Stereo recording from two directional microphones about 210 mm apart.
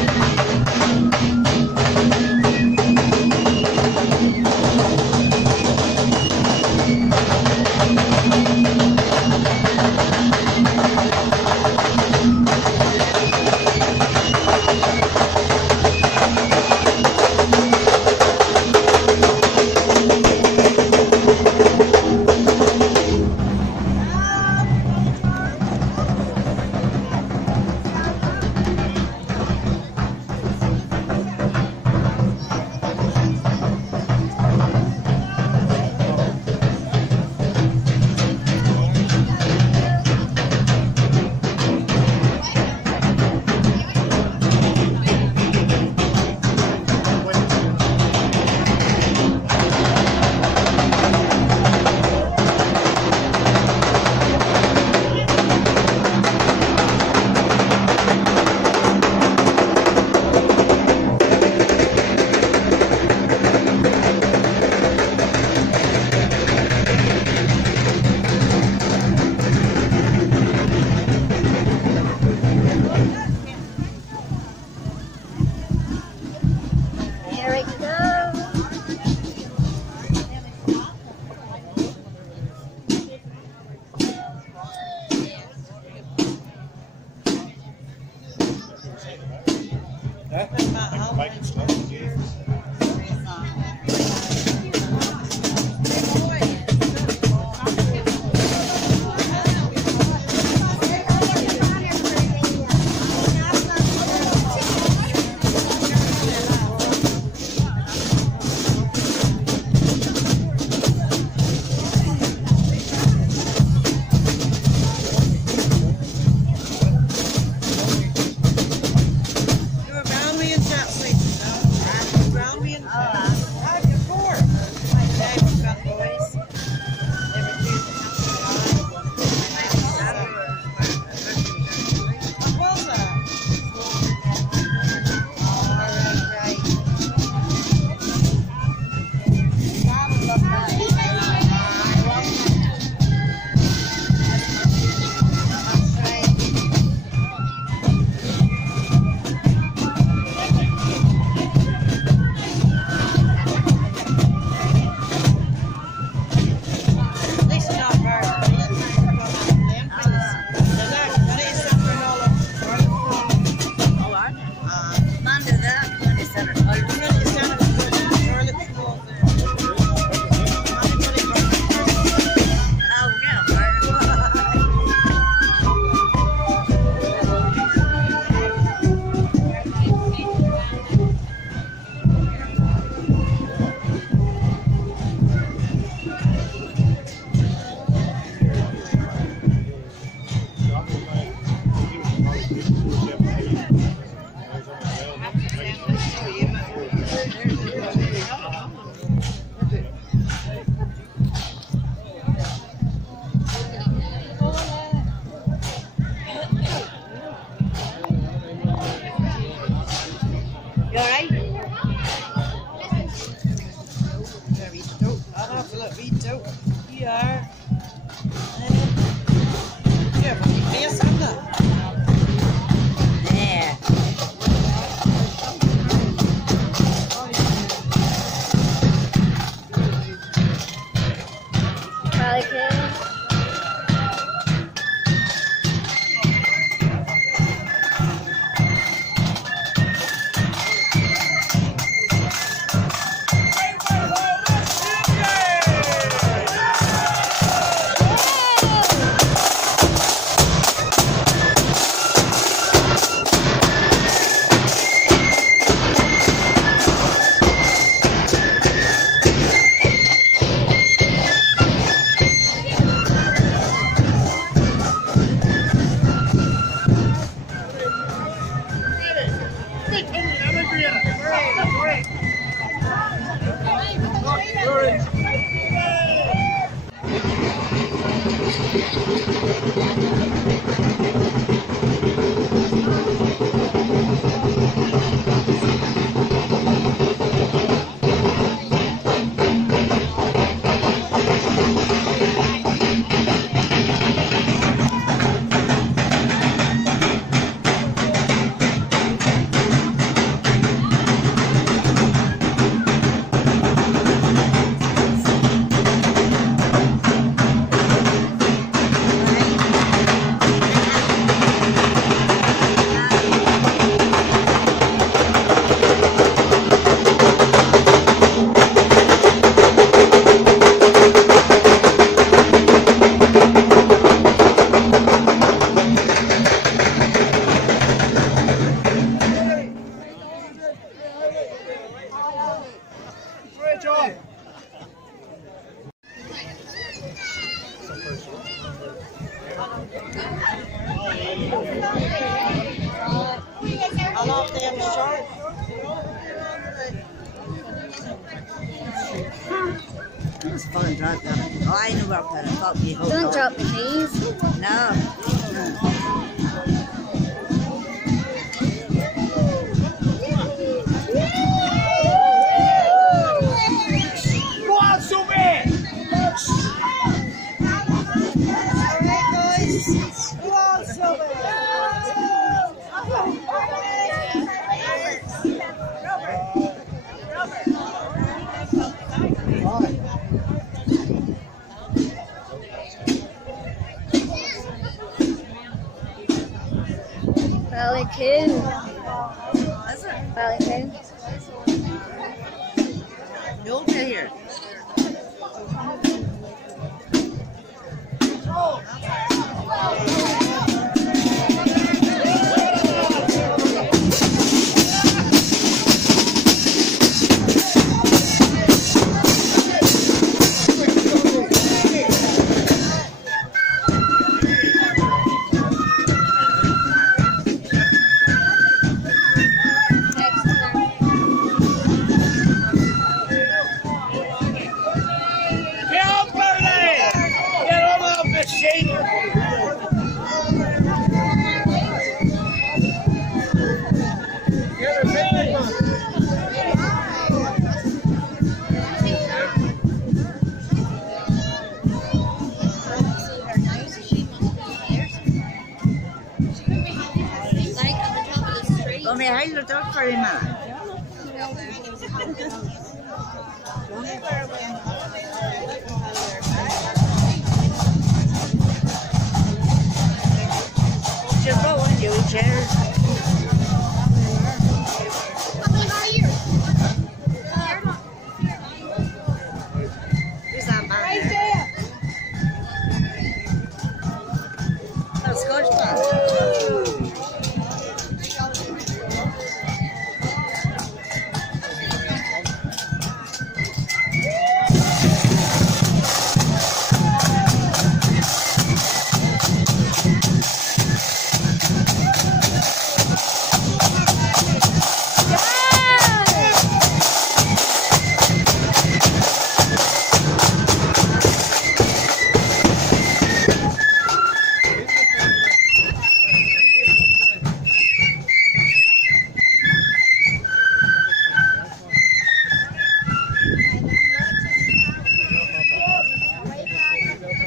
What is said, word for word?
It was fun, drunk though. Oh, I knew where I put it. Fuck you. Don't drop the keys. No. no. Valley King. Is it? Valley King. You'll get here. Kom je hele dag voor je maat? Je go in your chair. Who's that man there? That's Scottish man.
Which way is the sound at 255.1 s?
Centre (ahead or behind).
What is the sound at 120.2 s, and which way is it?
Music, 50° left (ahead or behind).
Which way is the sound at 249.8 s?
Centre (ahead or behind).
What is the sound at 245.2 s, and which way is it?
Music, centre (ahead or behind).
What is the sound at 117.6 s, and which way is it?
Music, centre (ahead or behind).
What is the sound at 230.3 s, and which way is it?
Music, centre (ahead or behind).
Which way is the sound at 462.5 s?
Centre (ahead or behind).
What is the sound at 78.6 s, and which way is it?
Music, centre (ahead or behind).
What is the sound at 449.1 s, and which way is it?
A woman's voice, 50° left (ahead or behind).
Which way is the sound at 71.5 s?
Centre (ahead or behind).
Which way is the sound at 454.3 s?
15° right (ahead or behind).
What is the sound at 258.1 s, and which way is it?
Music, 30° left (ahead or behind).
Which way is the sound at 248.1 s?
30° left (ahead or behind).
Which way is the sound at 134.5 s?
Centre (ahead or behind).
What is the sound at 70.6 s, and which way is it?
Music, centre (ahead or behind).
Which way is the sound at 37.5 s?
Centre (ahead or behind).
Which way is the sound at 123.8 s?
Centre (ahead or behind).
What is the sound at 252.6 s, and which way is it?
Music, centre (ahead or behind).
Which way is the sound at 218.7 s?
Centre (ahead or behind).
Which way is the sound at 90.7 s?
45° left (ahead or behind).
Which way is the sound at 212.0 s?
Centre (ahead or behind).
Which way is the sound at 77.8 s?
15° left (ahead or behind).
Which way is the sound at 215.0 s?
30° left (ahead or behind).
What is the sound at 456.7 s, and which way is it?
Music, centre (ahead or behind).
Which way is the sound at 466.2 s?
Centre (ahead or behind).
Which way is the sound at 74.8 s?
Centre (ahead or behind).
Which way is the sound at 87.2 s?
Centre (ahead or behind).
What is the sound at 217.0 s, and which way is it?
Speech, 45° left (ahead or behind).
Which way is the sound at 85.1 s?
Centre (ahead or behind).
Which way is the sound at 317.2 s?
Centre (ahead or behind).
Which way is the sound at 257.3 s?
15° left (ahead or behind).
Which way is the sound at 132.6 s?
55° left (ahead or behind).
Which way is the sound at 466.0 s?
15° right (ahead or behind).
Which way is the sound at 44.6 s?
35° right (ahead or behind).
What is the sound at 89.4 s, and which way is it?
Music, centre (ahead or behind).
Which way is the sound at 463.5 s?
Centre (ahead or behind).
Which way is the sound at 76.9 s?
Centre (ahead or behind).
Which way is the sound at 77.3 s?
15° left (ahead or behind).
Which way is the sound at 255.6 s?
Centre (ahead or behind).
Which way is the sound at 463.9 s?
Centre (ahead or behind).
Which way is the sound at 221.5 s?
Centre (ahead or behind).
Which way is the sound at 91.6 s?
Centre (ahead or behind).